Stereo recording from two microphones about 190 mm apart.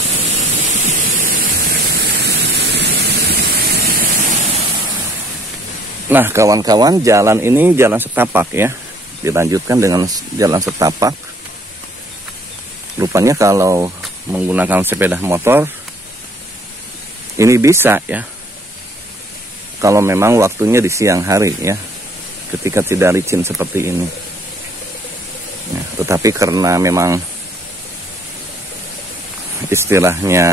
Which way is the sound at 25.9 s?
15° right (ahead or behind).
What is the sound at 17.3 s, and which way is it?
Speech, 15° right (ahead or behind).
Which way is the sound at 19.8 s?
15° right (ahead or behind).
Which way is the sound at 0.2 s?
40° right (ahead or behind).